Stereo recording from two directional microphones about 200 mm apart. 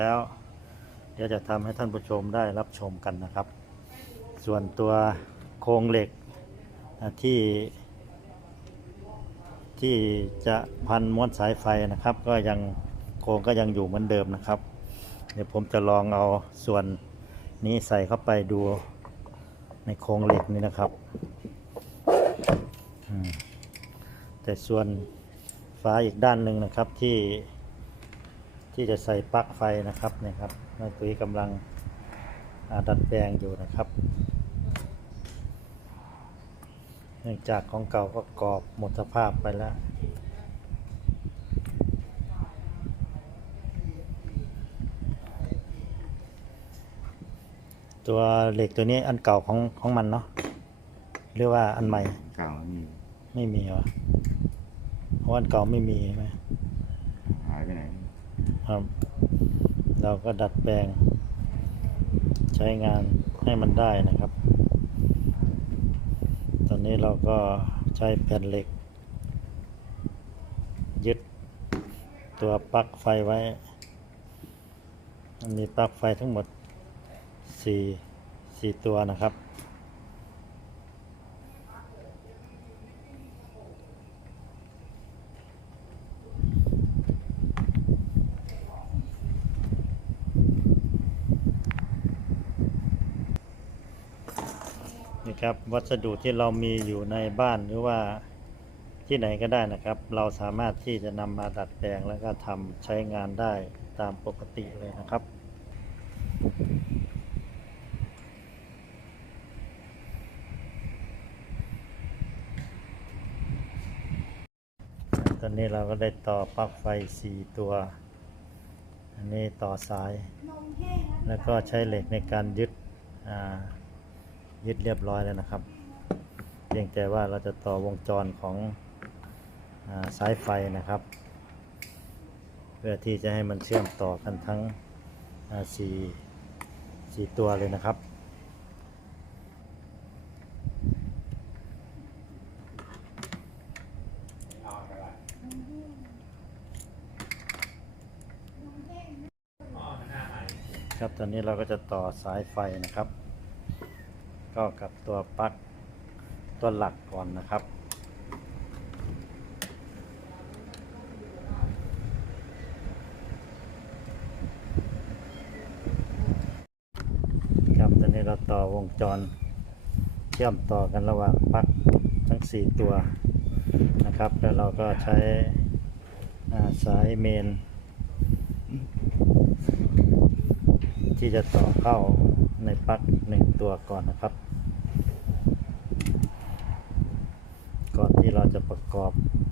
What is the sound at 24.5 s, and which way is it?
Speech, 15° right (ahead or behind).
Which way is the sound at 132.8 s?
15° right (ahead or behind).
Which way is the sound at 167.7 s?
15° right (ahead or behind).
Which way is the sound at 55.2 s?
20° right (ahead or behind).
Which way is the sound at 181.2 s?
15° right (ahead or behind).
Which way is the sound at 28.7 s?
20° right (ahead or behind).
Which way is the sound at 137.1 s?
20° right (ahead or behind).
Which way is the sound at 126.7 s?
15° right (ahead or behind).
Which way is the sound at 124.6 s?
15° right (ahead or behind).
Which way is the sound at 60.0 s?
25° right (ahead or behind).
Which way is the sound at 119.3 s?
15° right (ahead or behind).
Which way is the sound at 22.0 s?
10° left (ahead or behind).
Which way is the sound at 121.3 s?
15° right (ahead or behind).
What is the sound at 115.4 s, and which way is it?
A man's voice, 15° right (ahead or behind).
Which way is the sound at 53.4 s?
20° right (ahead or behind).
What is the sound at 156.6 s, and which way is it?
Speech, 10° right (ahead or behind).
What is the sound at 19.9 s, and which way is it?
Speech, 15° right (ahead or behind).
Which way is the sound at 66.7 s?
25° right (ahead or behind).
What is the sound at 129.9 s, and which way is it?
Speech, 10° right (ahead or behind).